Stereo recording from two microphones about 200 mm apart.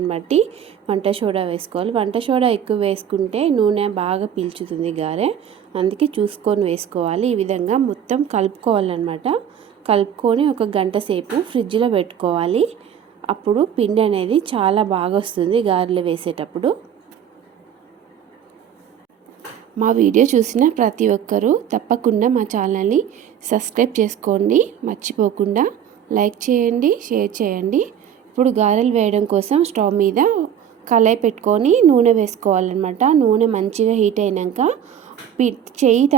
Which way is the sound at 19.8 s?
40° right (ahead or behind).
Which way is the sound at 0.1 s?
35° right (ahead or behind).